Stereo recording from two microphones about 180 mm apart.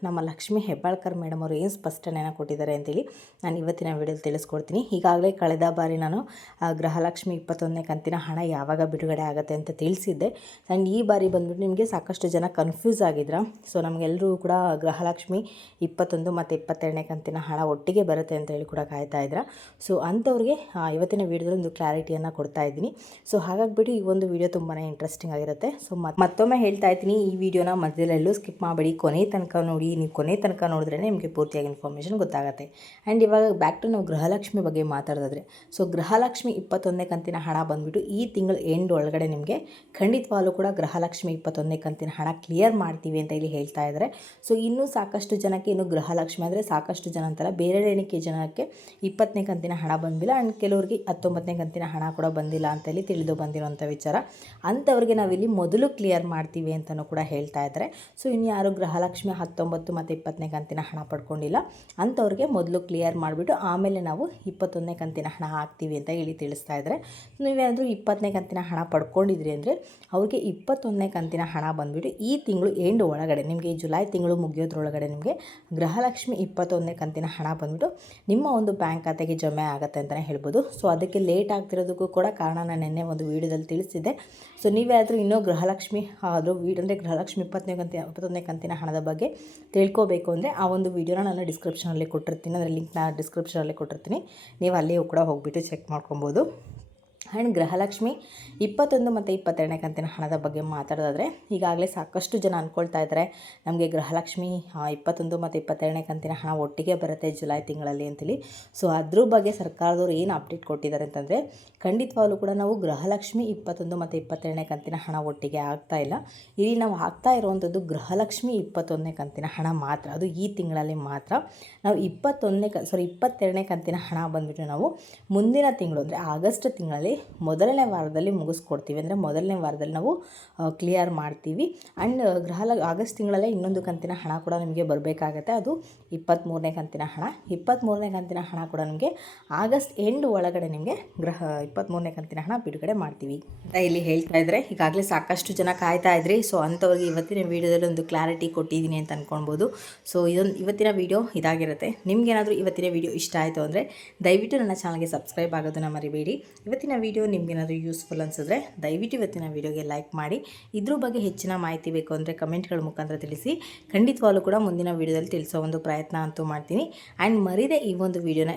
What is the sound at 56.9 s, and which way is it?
A woman's voice, 20° right (ahead or behind).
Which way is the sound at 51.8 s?
20° right (ahead or behind).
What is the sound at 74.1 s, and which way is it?
A woman's voice, 25° right (ahead or behind).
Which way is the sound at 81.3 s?
30° right (ahead or behind).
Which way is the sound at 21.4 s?
10° right (ahead or behind).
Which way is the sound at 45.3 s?
20° right (ahead or behind).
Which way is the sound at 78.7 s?
20° right (ahead or behind).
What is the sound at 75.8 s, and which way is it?
A woman's voice, 25° right (ahead or behind).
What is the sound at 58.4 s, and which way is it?
A woman's voice, 30° right (ahead or behind).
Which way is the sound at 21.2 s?
30° right (ahead or behind).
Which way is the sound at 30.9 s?
Centre (ahead or behind).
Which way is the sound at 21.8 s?
25° right (ahead or behind).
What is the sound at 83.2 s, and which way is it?
Speech, 10° right (ahead or behind).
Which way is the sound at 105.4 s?
30° right (ahead or behind).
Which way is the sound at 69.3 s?
25° right (ahead or behind).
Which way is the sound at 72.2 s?
25° right (ahead or behind).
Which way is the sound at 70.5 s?
10° right (ahead or behind).